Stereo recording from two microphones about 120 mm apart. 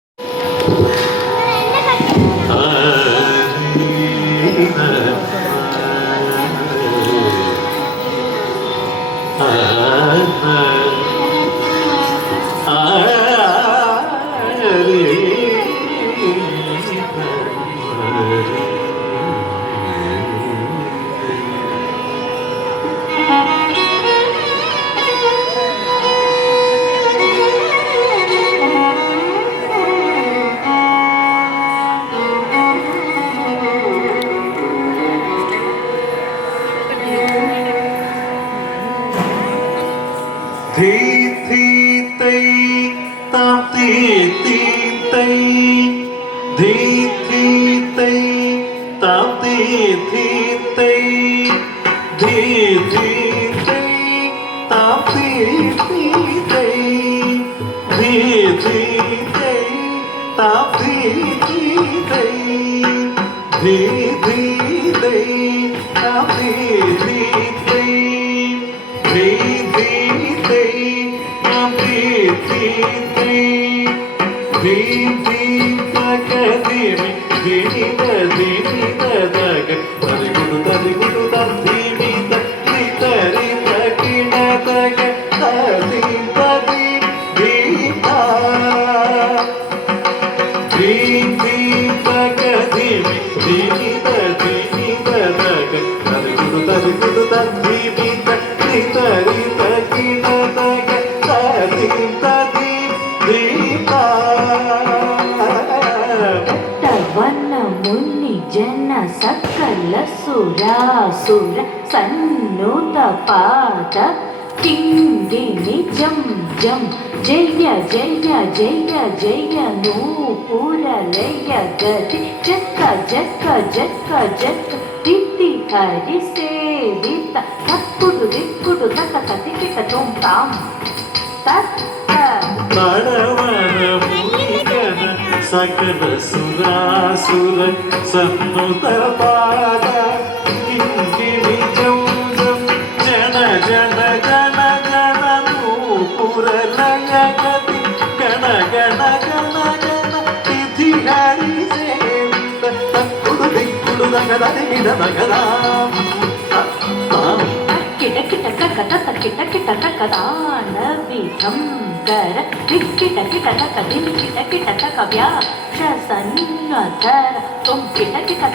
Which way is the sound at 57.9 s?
45° left (ahead or behind).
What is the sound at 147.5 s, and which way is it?
Music, 45° left (ahead or behind).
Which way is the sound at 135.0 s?
20° left (ahead or behind).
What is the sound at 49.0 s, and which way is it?
Music, 50° left (ahead or behind).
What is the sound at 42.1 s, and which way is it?
Music, 40° left (ahead or behind).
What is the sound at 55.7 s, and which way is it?
Music, 45° left (ahead or behind).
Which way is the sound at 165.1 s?
40° left (ahead or behind).